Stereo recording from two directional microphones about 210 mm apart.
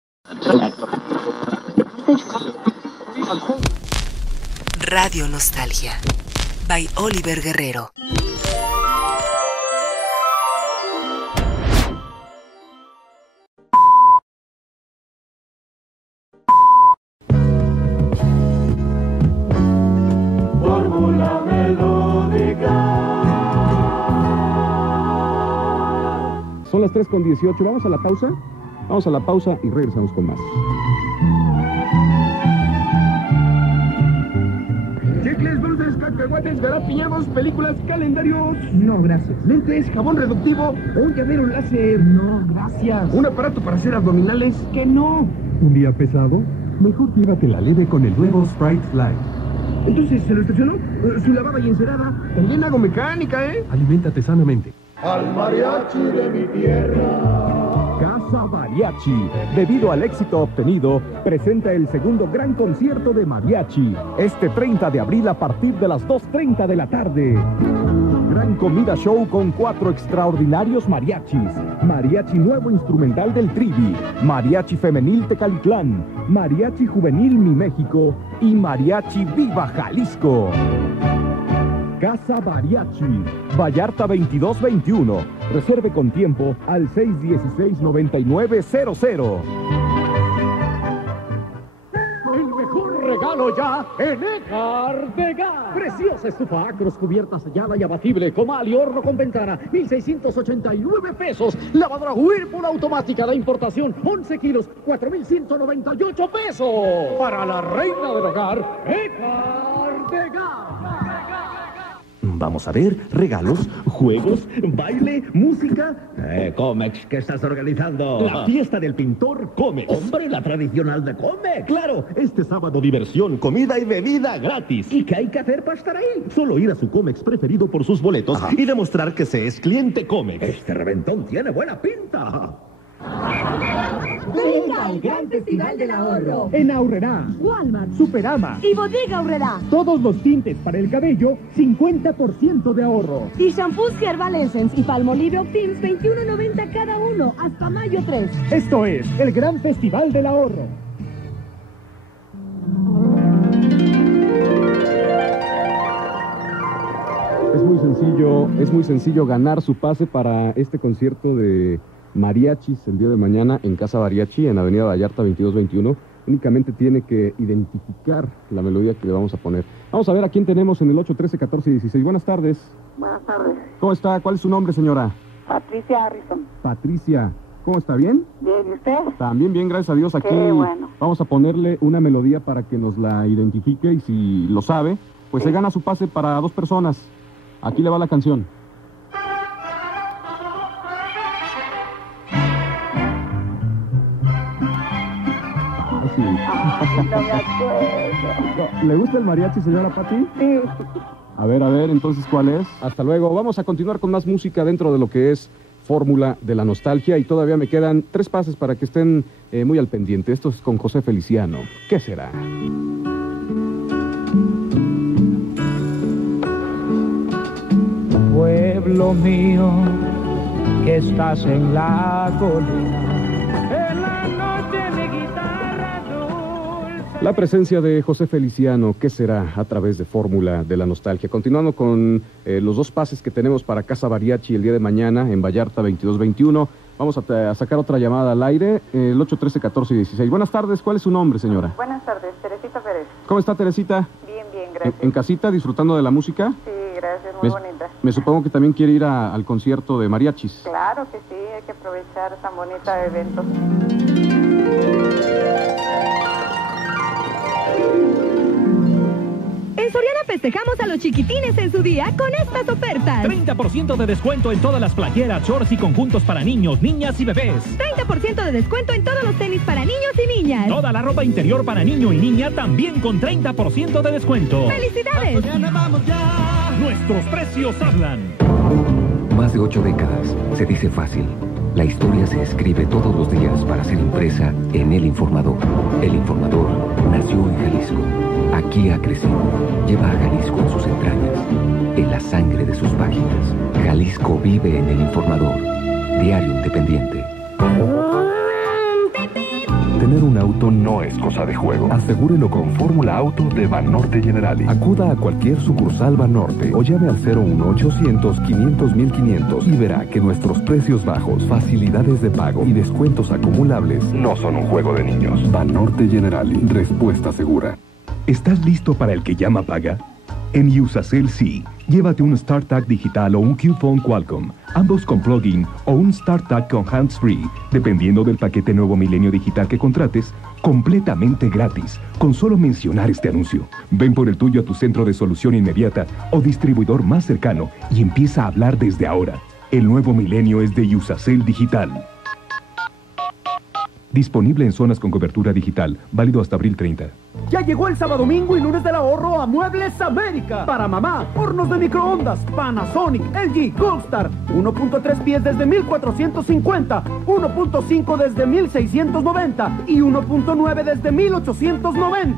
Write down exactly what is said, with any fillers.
Radio Nostalgia by Oliver Guerrero. Fórmula melódica. Son las tres con dieciocho. Vamos a la pausa. Vamos a la pausa y regresamos con más. Chicles, dulces, cacahuates, garapiñados, películas, calendarios. No, gracias. Lentes, jabón reductivo, un llavero láser. No, gracias. Un aparato para hacer abdominales. Que no. ¿Un día pesado? Mejor llévatela leve con el nuevo Sprite Slide. Entonces, ¿se lo estacionó? Su lavada y encerada. También hago mecánica, ¿eh? Aliméntate sanamente. Al mariachi de mi tierra. Casa Mariachi, debido al éxito obtenido, presenta el segundo gran concierto de mariachi, este treinta de abril a partir de las dos treinta de la tarde. Gran comida show con cuatro extraordinarios mariachis. Mariachi nuevo instrumental del Trivi, Mariachi femenil Tecalitlán, Mariachi juvenil Mi México y Mariachi Viva Jalisco. Casa Mariachi, Vallarta veintidós veintiuno. Reserve con tiempo al seis uno seis, nueve nueve cero cero. El mejor regalo ya en Ecar de Gas. Preciosa estufa Acros, cubierta sellada y abatible, comal y horno con ventana, mil seiscientos ochenta y nueve pesos. Lavadora Whirlpool automática de importación, once kilos, cuatro mil ciento noventa y ocho pesos. Para la reina del hogar, Ecar de Gas. Vamos a ver, regalos, juegos, baile, música. Eh, Comex, ¿qué estás organizando? La fiesta del pintor Comex. Hombre, la tradicional de Comex. Claro, este sábado diversión, comida y bebida gratis. ¿Y qué hay que hacer para estar ahí? Solo ir a su Comex preferido por sus boletos. Ajá. Y demostrar que se es cliente Comex. Este reventón tiene buena pinta. Venga al gran festival del ahorro en Aurrerá, Walmart, Superama y Bodega Aurrerá. Todos los tintes para el cabello, cincuenta por ciento de ahorro. Y shampoos Herbal Essence y Palmolive Optims, veintiuno noventa cada uno, hasta mayo tres. Esto es el gran festival del ahorro. Es muy sencillo, es muy sencillo ganar su pase para este concierto de mariachis el día de mañana en Casa Mariachi, en Avenida Vallarta veintidós veintiuno. Únicamente tiene que identificar la melodía que le vamos a poner. Vamos a ver a quién tenemos en el ocho trece catorce dieciséis. Buenas tardes. Buenas tardes. ¿Cómo está? ¿Cuál es su nombre, señora? Patricia Harrison. Patricia, ¿cómo está? ¿Bien? Bien, ¿y usted? También bien, gracias a Dios. Aquí Qué bueno. Vamos a ponerle una melodía para que nos la identifique y si lo sabe, pues sí, se gana su pase para dos personas. Aquí le va la canción. Sí. Ay, no me acuerdo. ¿Le gusta el mariachi, señora Pati? Sí. A ver, a ver, entonces, ¿cuál es? Hasta luego. Vamos a continuar con más música dentro de lo que es Fórmula de la Nostalgia, y todavía me quedan tres pases para que estén eh, muy al pendiente. Esto es con José Feliciano. ¿Qué será? Pueblo mío, que estás en la colina, la presencia de José Feliciano, ¿qué será? A través de Fórmula de la Nostalgia. Continuando con eh, los dos pases que tenemos para Casa Mariachi el día de mañana en Vallarta veintidós veintiuno. Vamos a, a sacar otra llamada al aire, eh, el ocho trece catorce dieciséis. Buenas tardes, ¿cuál es su nombre, señora? Buenas tardes, Teresita Pérez. ¿Cómo está, Teresita? Bien, bien, gracias. ¿En, en casita, disfrutando de la música? Sí, gracias, muy me, bonita. Me supongo que también quiere ir a, al concierto de mariachis. Claro que sí, hay que aprovechar tan bonito evento. En Soriana festejamos a los chiquitines en su día con estas ofertas. treinta por ciento de descuento en todas las playeras, shorts y conjuntos para niños, niñas y bebés. treinta por ciento de descuento en todos los tenis para niños y niñas. Toda la ropa interior para niño y niña también con treinta por ciento de descuento. ¡Felicidades! Soriana, vamos ya. Nuestros precios hablan. Más de ocho décadas. Se dice fácil. La historia se escribe todos los días para ser impresa en El Informador. El Informador nació en Jalisco. Aquí ha crecido. Lleva a Jalisco en sus entrañas, en la sangre de sus páginas. Jalisco vive en El Informador. Diario Independiente. Tener un auto no es cosa de juego. Asegúrelo con Fórmula Auto de Banorte Generali. Acuda a cualquier sucursal Banorte o llame al cero uno ochocientos quinientos mil quinientos y verá que nuestros precios bajos, facilidades de pago y descuentos acumulables no son un juego de niños. Banorte Generali, respuesta segura. ¿Estás listo para el que llama paga? En Usacell sí. Llévate un StarTAC digital o un Q-Phone Qualcomm, ambos con plug-in, o un StarTAC con hands-free, dependiendo del paquete Nuevo Milenio Digital que contrates, completamente gratis, con solo mencionar este anuncio. Ven por el tuyo a tu centro de solución inmediata o distribuidor más cercano y empieza a hablar desde ahora. El Nuevo Milenio es de Usacell Digital. Disponible en zonas con cobertura digital, válido hasta abril treinta. Ya llegó el sábado, domingo y lunes del ahorro a Muebles América. Para mamá, hornos de microondas, Panasonic, L G, Goldstar, uno punto tres pies desde mil cuatrocientos cincuenta, uno punto cinco desde mil seiscientos noventa y uno punto nueve desde mil ochocientos noventa.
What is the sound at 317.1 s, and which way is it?
Speech, 10° left (ahead or behind).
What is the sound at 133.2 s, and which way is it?
Speech, 10° left (ahead or behind).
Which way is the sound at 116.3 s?
30° left (ahead or behind).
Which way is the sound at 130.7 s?
50° left (ahead or behind).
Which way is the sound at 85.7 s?
35° left (ahead or behind).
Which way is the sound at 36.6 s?
25° left (ahead or behind).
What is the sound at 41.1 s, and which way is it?
Speech, 50° left (ahead or behind).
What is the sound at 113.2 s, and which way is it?
Speech, 15° left (ahead or behind).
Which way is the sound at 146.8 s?
40° left (ahead or behind).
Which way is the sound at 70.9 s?
35° left (ahead or behind).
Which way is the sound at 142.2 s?
80° left.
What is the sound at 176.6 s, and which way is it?
Speech, 50° left (ahead or behind).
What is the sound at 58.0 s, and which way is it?
Music, 75° left (ahead or behind).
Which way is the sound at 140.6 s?
45° left (ahead or behind).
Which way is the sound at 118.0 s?
30° left (ahead or behind).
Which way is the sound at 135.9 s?
50° left (ahead or behind).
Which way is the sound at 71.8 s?
50° left (ahead or behind).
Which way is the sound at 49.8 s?
35° left (ahead or behind).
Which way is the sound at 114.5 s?
40° left (ahead or behind).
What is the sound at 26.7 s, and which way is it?
Speech, 40° left (ahead or behind).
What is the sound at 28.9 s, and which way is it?
Speech, 20° left (ahead or behind).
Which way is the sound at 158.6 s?
15° left (ahead or behind).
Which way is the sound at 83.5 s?
15° left (ahead or behind).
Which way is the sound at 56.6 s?
40° left (ahead or behind).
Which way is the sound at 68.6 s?
15° left (ahead or behind).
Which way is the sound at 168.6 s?
25° left (ahead or behind).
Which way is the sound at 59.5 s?
10° left (ahead or behind).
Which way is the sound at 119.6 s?
35° left (ahead or behind).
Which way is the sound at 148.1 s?
15° left (ahead or behind).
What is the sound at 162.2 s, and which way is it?
Speech, 40° left (ahead or behind).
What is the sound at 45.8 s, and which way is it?
Speech, 50° left (ahead or behind).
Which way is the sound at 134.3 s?
20° left (ahead or behind).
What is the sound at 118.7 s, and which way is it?
A man's voice, 55° left (ahead or behind).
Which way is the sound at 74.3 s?
10° left (ahead or behind).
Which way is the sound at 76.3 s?
50° left (ahead or behind).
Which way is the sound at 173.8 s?
20° left (ahead or behind).